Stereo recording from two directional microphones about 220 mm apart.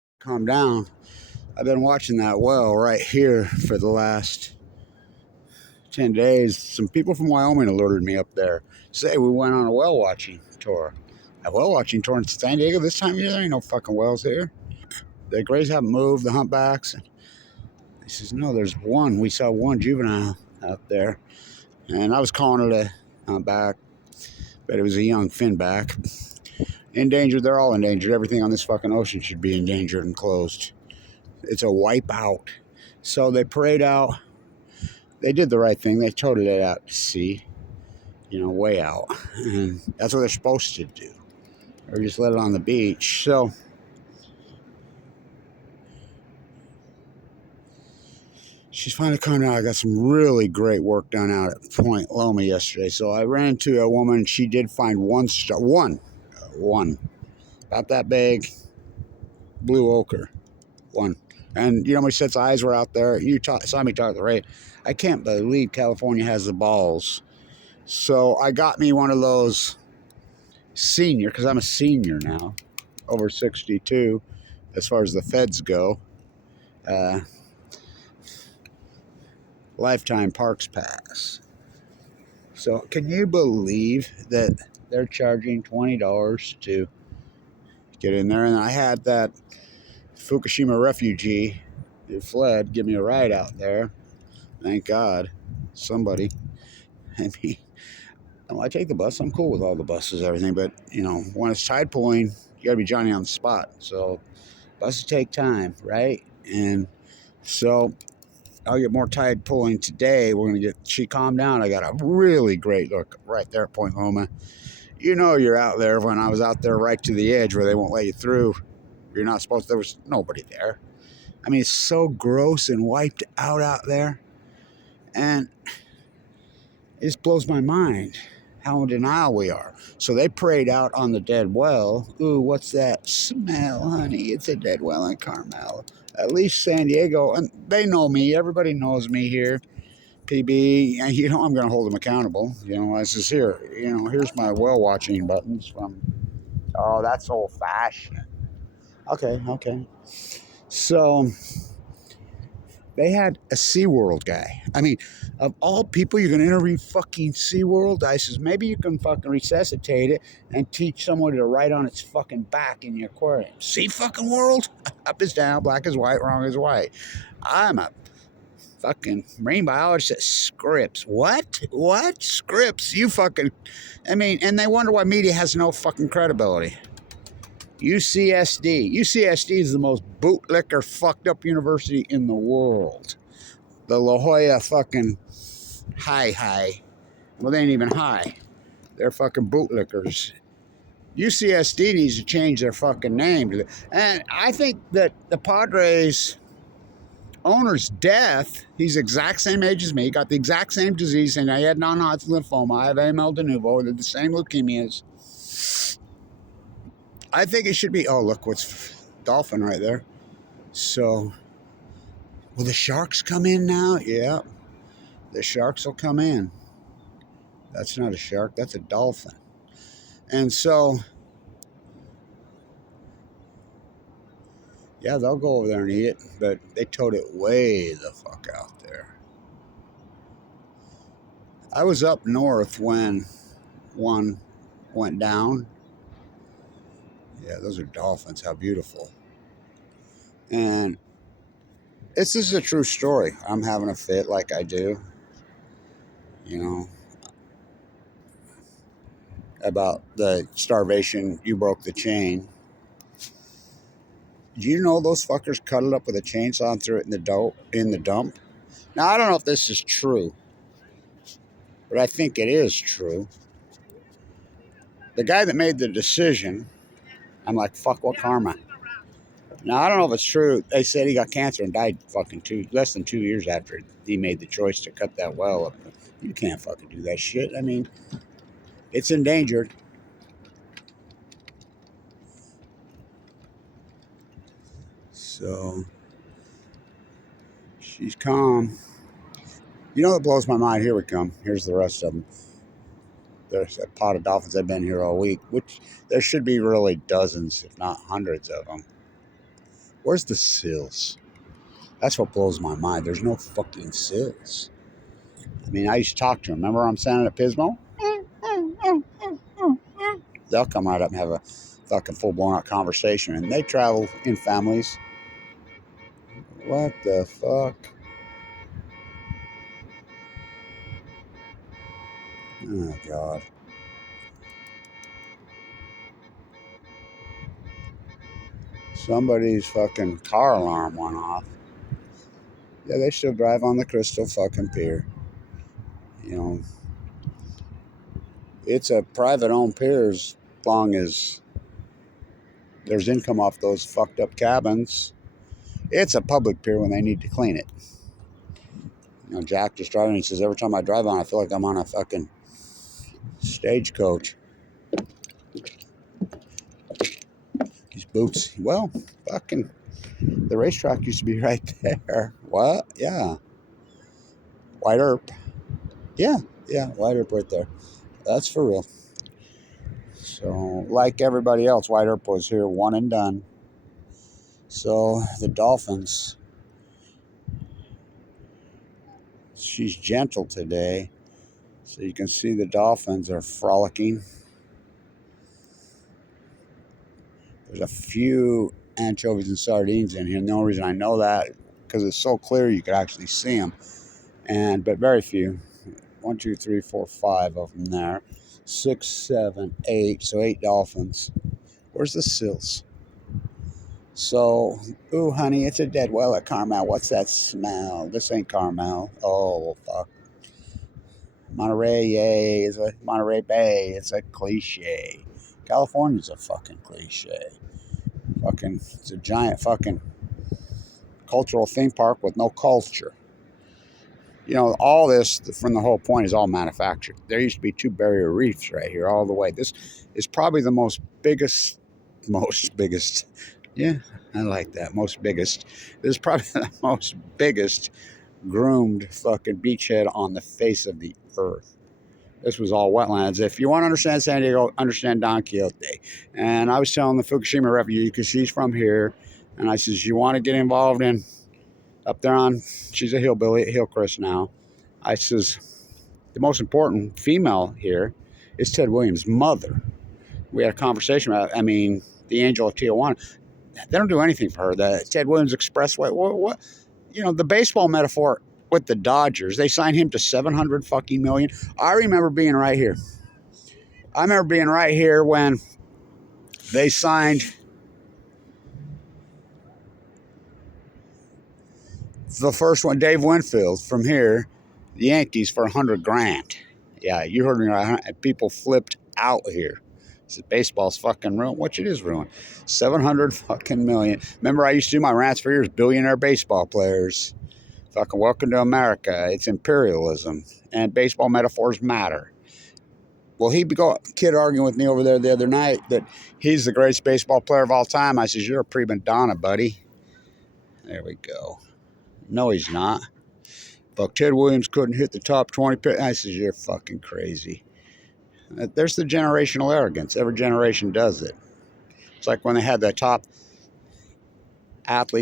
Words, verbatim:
calm down. I've been watching that well right here for the last ten days. Some people from Wyoming alerted me up there. Say we went on a whale watching tour. A whale watching tour in San Diego this time of year? There ain't no fucking whales here. The grays haven't moved, the humpbacks. He says, no, there's one. We saw one juvenile out there. And I was calling it a humpback, but it was a young finback. Endangered, they're all endangered. Everything on this fucking ocean should be endangered and closed. It's a wipeout. So they parade out. They did the right thing. They toted it out to sea, you know, way out. And that's what they're supposed to do. Or just let it on the beach. So she's finally coming out. I got some really great work done out at Point Loma yesterday. So I ran into a woman. She did find one star. One. One. About that big. Blue ochre. One. And you know how many sets of eyes were out there? You talk, saw me talk to the Ray. I can't believe California has the balls. So I got me one of those senior, because I'm a senior now, over sixty-two, as far as the feds go. Uh, lifetime parks pass. So can you believe that they're charging twenty dollars to get in there? And I had that Fukushima refugee who fled give me a ride out there. Thank God. Somebody. I mean, I take the bus. I'm cool with all the buses, everything. But, you know, when it's tide pulling, you got to be Johnny on the spot. So buses take time, right? And so I'll get more tide pulling today. We're going to get, she calmed down. I got a really great look right there at Point Loma. You know you're out there when I was out there right to the edge where they won't let you through. You're not supposed to. There was nobody there. I mean, it's so gross and wiped out out there. And it just blows my mind how in denial we are. So they prayed out on the dead well. Ooh, what's that smell, honey? It's a dead well in Carmel. At least San Diego, and they know me. Everybody knows me here. P B, and you know I'm going to hold them accountable. You know, I says, here, you know, here's my well watching buttons from, oh, that's old fashioned. Okay, okay. So they had a SeaWorld guy. I mean, of all people, you're going to interview fucking SeaWorld? I says, maybe you can fucking resuscitate it and teach somebody to write on its fucking back in your aquarium. Sea fucking world? Up is down, black is white, wrong is white. I'm a fucking marine biologist that scripts. What? What? Scripts? You fucking... I mean, and they wonder why media has no fucking credibility. U C S D. U C S D is the most bootlicker, fucked up university in the world. The La Jolla fucking high high. Well, they ain't even high. They're fucking bootlickers. U C S D needs to change their fucking name. And I think that the Padres owner's death, he's the exact same age as me, got the exact same disease, and I had non-Hodgkin lymphoma, I have A M L de novo, they're the same leukemias. I think it should be, oh, look, what's dolphin right there. So, will the sharks come in now? Yeah, the sharks will come in. That's not a shark, that's a dolphin. And so, yeah, they'll go over there and eat it, but they towed it way the fuck out there. I was up north when one went down. Yeah, those are dolphins. How beautiful. And this is a true story. I'm having a fit like I do. You know, about the starvation, you broke the chain. Do you know those fuckers cut it up with a chainsaw and threw it in the dope, in the dump? Now, I don't know if this is true, but I think it is true. The guy that made the decision, I'm like, fuck, what karma? Now, I don't know if it's true. They said he got cancer and died fucking two, less than two years after he made the choice to cut that well up. You can't fucking do that shit. I mean, it's endangered. So she's calm. You know what blows my mind? Here we come. Here's the rest of them. There's a pot of dolphins. I've been here all week, which there should be really dozens, if not hundreds of them. Where's the seals? That's what blows my mind. There's no fucking seals. I mean, I used to talk to them. Remember I'm standing at Pismo? They'll come right up and have a fucking full-blown out conversation. And they travel in families. What the fuck? Oh, God. Somebody's fucking car alarm went off. Yeah, they still drive on the Crystal fucking Pier. You know, it's a private-owned pier as long as there's income off those fucked up cabins. It's a public pier when they need to clean it. You know, Jack just driving and says, every time I drive on, I feel like I'm on a fucking stagecoach. These boots, well, fucking, the racetrack used to be right there. What? Yeah. White Earp. Yeah, yeah, White Earp right there. That's for real. So, like everybody else, White Earp was here, one and done. So, the Dolphins, she's gentle today. So you can see the dolphins are frolicking. There's a few anchovies and sardines in here. And the only reason I know that, because it's so clear you could actually see them. And, but very few. One, two, three, four, five of them there. Six, seven, eight. So eight dolphins. Where's the seals? So, ooh, honey, it's a dead whale at Carmel. What's that smell? This ain't Carmel. Oh, fuck. Monterey, yay. It's a Monterey Bay. It's a cliche. California's a fucking cliche. Fucking, it's a giant fucking cultural theme park with no culture. You know, all this from the whole point is all manufactured. There used to be two barrier reefs right here all the way. This is probably the most biggest, most biggest, yeah, I like that, most biggest. This is probably the most biggest groomed fucking beachhead on the face of the earth. This was all wetlands. If you want to understand San Diego, understand Don Quixote. And I was telling the Fukushima refugee, because she's from here, and I says, you want to get involved in up there on, she's a hillbilly at Hillcrest now. I says, the most important female here is Ted Williams' mother. We had a conversation about, I mean, the Angel of Tijuana. They don't do anything for her. The Ted Williams Expressway, what, what? You know, the baseball metaphor with the Dodgers, they signed him to seven hundred fucking million. I remember being right here. I remember being right here when they signed the first one, Dave Winfield, from here, the Yankees, for a hundred grand. Yeah, you heard me right. People flipped out here. Said baseball's fucking ruined, which it is ruined. seven hundred fucking million. Remember, I used to do my rants for years, billionaire baseball players. Fucking welcome to America. It's imperialism. And baseball metaphors matter. Well, he got a kid arguing with me over there the other night that he's the greatest baseball player of all time. I says, you're a prima donna, buddy. There we go. No, he's not. Fuck, Ted Williams couldn't hit the top twenty. I says, you're fucking crazy. There's the generational arrogance. Every generation does it. It's like when they had the top athletes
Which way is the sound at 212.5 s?
50° right (ahead or behind).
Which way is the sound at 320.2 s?
60° left (ahead or behind).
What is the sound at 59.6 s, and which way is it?
Speech, 45° right (ahead or behind).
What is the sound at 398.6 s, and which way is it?
Speech, 25° right (ahead or behind).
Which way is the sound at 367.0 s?
30° right (ahead or behind).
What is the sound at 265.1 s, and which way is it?
Speech, 5° right (ahead or behind).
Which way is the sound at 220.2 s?
50° right (ahead or behind).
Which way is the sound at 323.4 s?
60° left (ahead or behind).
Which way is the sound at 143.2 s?
40° right (ahead or behind).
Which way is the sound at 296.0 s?
10° right (ahead or behind).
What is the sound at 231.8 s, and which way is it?
Speech, 50° right (ahead or behind).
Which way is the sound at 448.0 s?
20° right (ahead or behind).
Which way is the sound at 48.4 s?
35° right (ahead or behind).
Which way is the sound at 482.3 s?
15° right (ahead or behind).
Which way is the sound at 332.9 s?
10° left (ahead or behind).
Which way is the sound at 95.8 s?
45° right (ahead or behind).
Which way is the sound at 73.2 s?
25° right (ahead or behind).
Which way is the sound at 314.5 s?
10° left (ahead or behind).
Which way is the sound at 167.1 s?
50° right (ahead or behind).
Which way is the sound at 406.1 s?
10° right (ahead or behind).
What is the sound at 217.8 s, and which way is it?
Speech, 50° right (ahead or behind).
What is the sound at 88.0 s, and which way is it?
Speech, 45° right (ahead or behind).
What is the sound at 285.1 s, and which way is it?
Speech, 15° right (ahead or behind).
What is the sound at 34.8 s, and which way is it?
Speech, 35° right (ahead or behind).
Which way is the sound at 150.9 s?
45° right (ahead or behind).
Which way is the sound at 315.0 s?
60° left (ahead or behind).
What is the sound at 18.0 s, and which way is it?
Speech, 50° right (ahead or behind).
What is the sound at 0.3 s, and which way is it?
Speech, 25° right (ahead or behind).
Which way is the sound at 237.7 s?
50° right (ahead or behind).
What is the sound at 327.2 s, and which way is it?
Car alarm, 55° left (ahead or behind).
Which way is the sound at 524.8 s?
10° right (ahead or behind).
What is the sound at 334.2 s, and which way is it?
Speech, 15° right (ahead or behind).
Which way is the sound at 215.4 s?
50° right (ahead or behind).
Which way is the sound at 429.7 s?
5° left (ahead or behind).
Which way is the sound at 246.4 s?
10° right (ahead or behind).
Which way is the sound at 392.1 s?
15° left (ahead or behind).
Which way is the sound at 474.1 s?
15° right (ahead or behind).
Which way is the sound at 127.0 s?
50° right (ahead or behind).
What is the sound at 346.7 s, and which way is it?
Speech, 10° left (ahead or behind).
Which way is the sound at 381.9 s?
10° right (ahead or behind).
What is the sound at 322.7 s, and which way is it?
Speech, 10° right (ahead or behind).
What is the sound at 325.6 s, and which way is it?
Vehicle, 60° left (ahead or behind).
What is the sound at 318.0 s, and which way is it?
Car alarm, 60° left (ahead or behind).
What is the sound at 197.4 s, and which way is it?
Speech, 55° right (ahead or behind).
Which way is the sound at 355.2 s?
Centre (ahead or behind).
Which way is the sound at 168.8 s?
55° right (ahead or behind).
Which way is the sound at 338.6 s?
20° right (ahead or behind).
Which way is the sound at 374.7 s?
15° right (ahead or behind).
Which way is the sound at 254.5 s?
10° right (ahead or behind).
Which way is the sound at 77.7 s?
45° right (ahead or behind).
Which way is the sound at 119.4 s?
45° right (ahead or behind).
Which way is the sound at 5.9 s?
50° right (ahead or behind).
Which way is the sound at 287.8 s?
10° right (ahead or behind).